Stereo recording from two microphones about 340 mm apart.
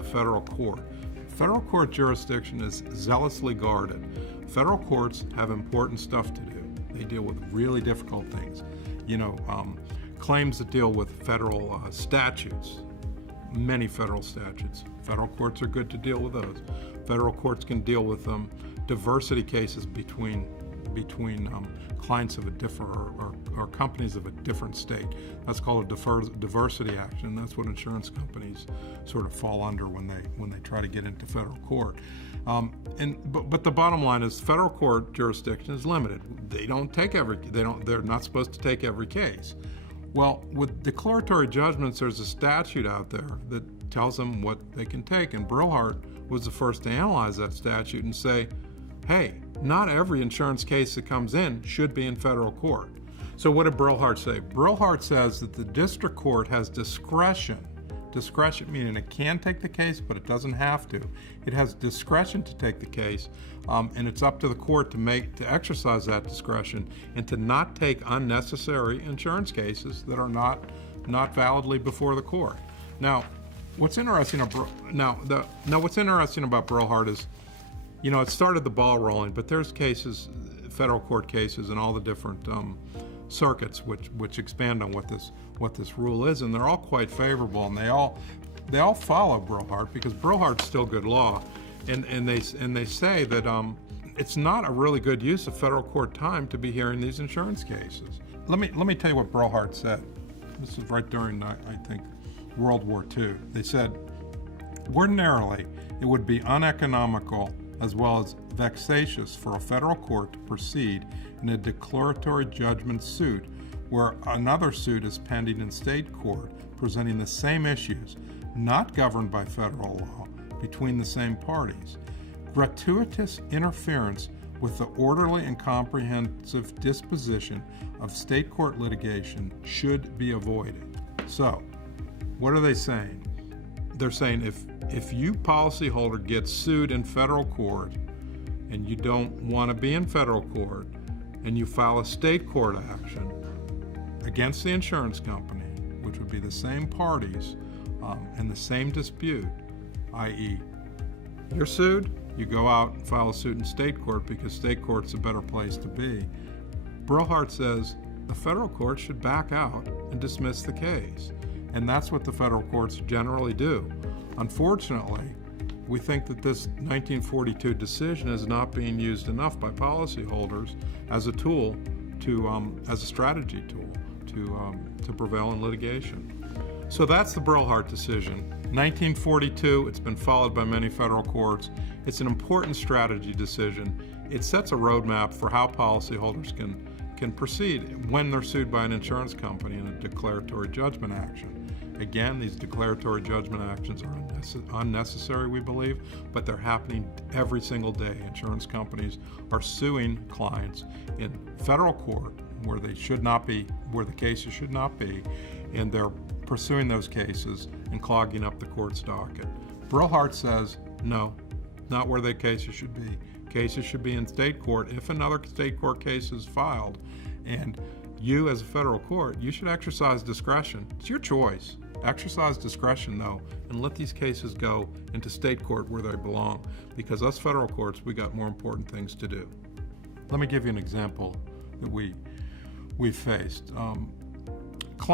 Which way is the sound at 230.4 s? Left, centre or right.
Left.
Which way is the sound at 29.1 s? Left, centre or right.
Left.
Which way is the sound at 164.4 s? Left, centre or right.
Left.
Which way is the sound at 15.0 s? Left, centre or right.
Left.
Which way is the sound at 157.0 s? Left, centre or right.
Left.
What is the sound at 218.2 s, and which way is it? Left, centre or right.
Speech, left.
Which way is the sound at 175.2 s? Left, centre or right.
Left.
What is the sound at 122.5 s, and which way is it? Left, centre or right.
Speech, left.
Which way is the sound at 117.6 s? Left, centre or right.
Left.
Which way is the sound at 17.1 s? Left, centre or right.
Left.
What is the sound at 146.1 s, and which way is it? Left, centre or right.
Speech, left.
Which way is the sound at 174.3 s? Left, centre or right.
Left.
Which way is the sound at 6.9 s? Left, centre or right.
Left.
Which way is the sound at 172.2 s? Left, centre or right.
Left.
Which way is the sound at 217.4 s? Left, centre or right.
Left.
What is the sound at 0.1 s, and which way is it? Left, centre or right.
Speech, left.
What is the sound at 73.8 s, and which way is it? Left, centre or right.
Speech, left.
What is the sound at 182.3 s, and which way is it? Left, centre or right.
Speech, left.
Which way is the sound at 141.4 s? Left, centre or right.
Left.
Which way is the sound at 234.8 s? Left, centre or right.
Left.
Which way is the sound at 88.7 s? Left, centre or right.
Left.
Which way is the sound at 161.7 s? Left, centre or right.
Left.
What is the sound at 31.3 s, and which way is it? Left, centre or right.
Speech, left.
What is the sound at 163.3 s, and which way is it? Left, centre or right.
Speech, left.